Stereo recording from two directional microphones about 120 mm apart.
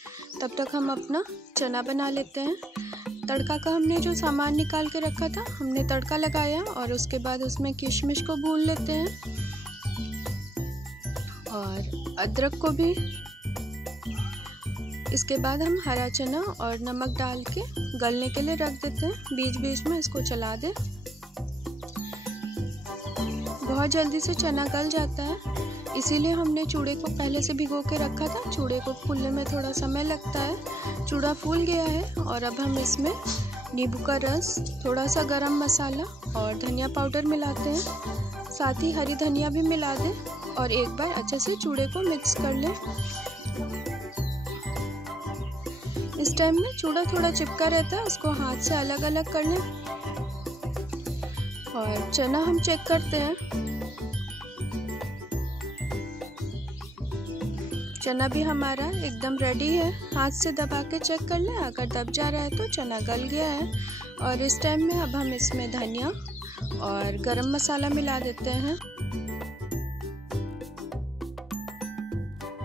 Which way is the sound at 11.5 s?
25° right (ahead or behind).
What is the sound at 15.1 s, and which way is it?
Speech, 25° right (ahead or behind).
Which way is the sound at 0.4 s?
30° right (ahead or behind).